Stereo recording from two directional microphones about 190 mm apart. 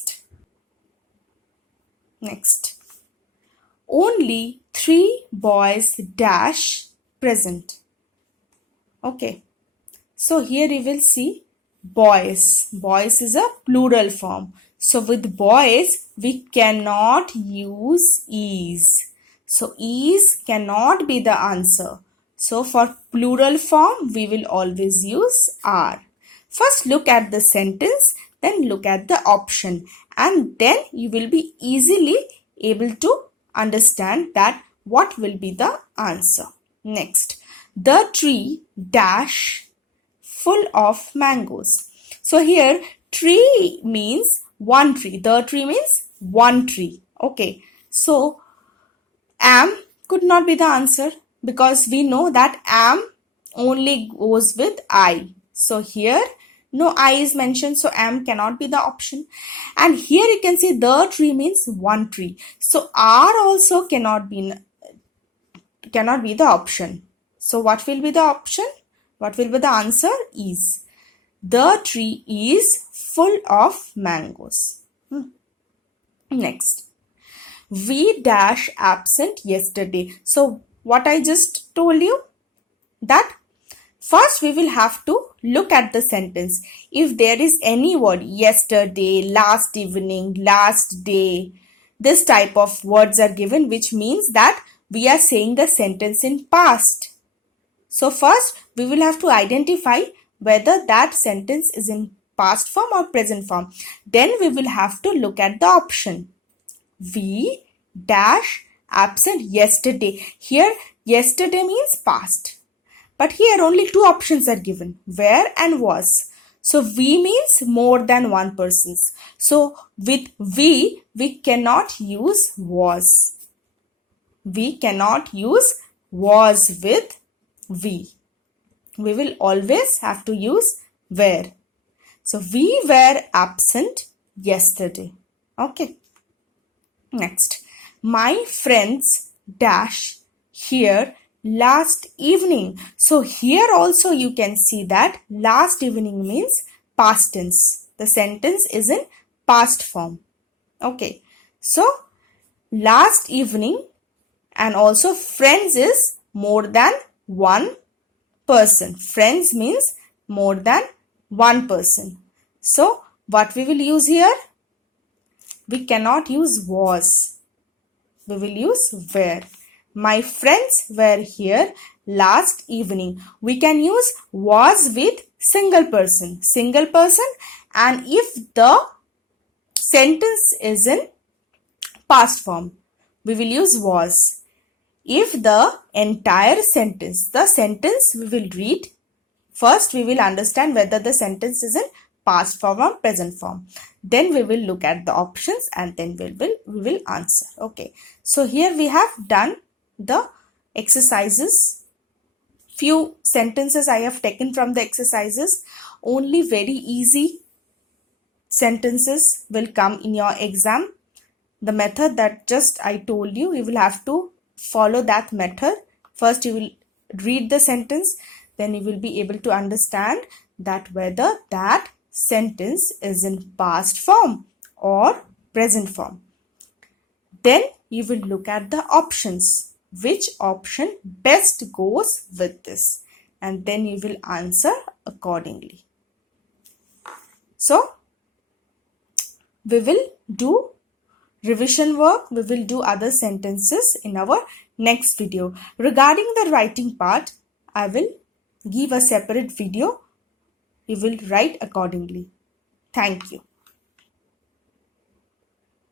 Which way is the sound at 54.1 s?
25° left (ahead or behind).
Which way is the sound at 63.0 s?
25° left (ahead or behind).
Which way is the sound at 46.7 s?
15° left (ahead or behind).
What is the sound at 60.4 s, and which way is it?
A woman's voice, 25° left (ahead or behind).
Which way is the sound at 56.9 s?
20° left (ahead or behind).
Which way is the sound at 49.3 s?
30° left (ahead or behind).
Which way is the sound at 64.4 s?
25° left (ahead or behind).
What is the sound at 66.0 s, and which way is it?
A woman's voice, 25° left (ahead or behind).